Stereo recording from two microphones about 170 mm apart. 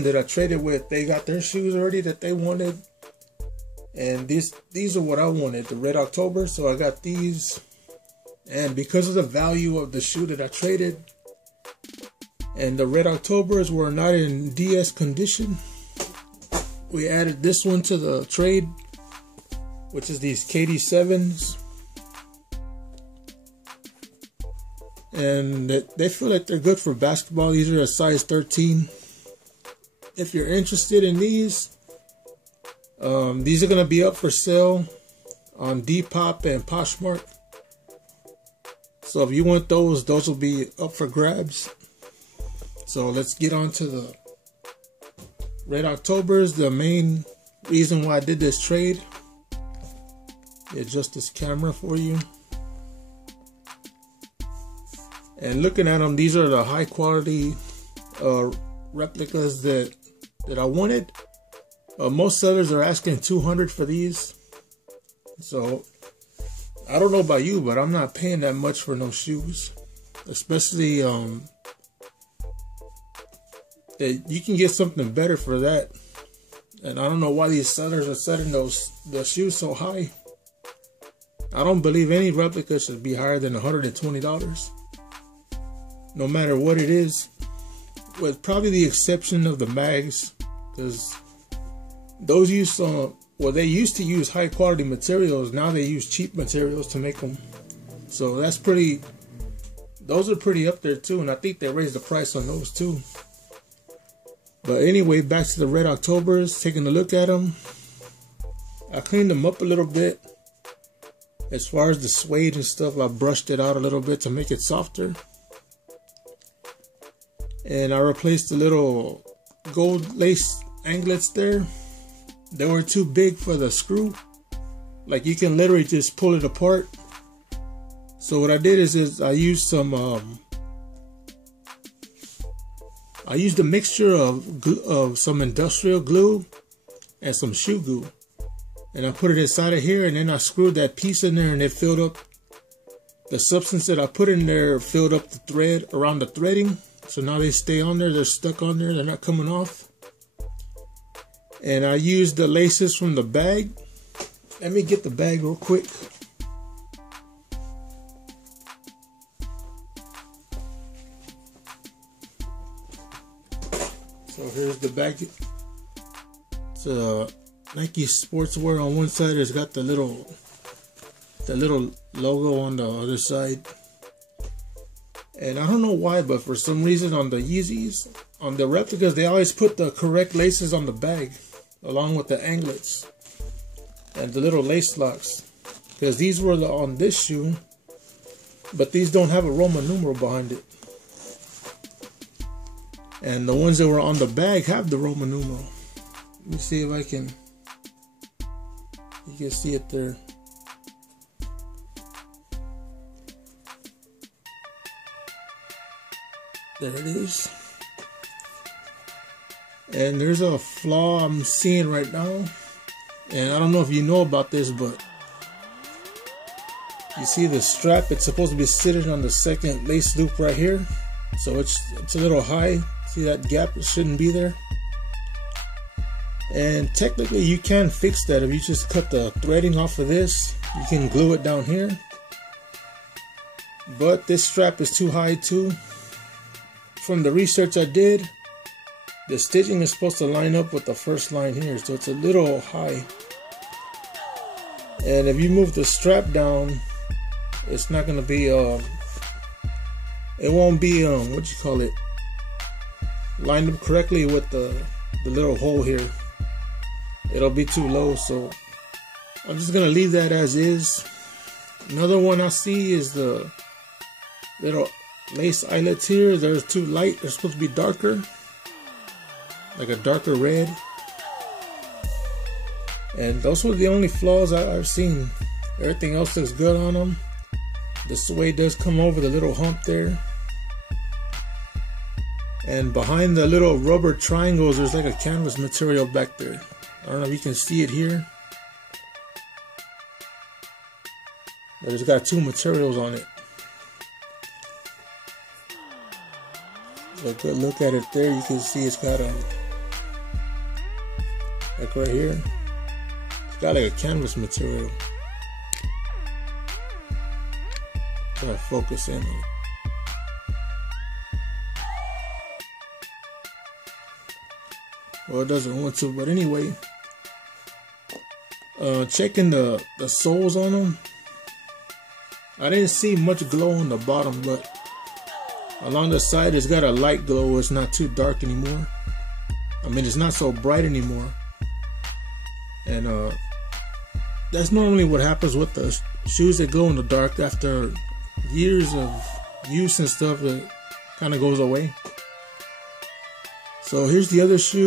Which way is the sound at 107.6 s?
Centre (ahead or behind).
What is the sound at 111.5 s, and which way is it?
Speech, 45° right (ahead or behind).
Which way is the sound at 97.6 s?
55° right (ahead or behind).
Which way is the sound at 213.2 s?
50° right (ahead or behind).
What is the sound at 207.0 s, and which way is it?
Speech, 45° right (ahead or behind).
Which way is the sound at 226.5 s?
45° right (ahead or behind).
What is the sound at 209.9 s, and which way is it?
Speech, 55° right (ahead or behind).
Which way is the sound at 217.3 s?
45° right (ahead or behind).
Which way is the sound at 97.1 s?
Centre (ahead or behind).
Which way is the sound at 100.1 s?
55° right (ahead or behind).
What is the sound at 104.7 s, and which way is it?
Speech, 55° right (ahead or behind).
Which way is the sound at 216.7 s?
Centre (ahead or behind).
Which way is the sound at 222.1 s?
45° right (ahead or behind).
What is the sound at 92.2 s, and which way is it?
Speech, 50° right (ahead or behind).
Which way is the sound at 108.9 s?
50° right (ahead or behind).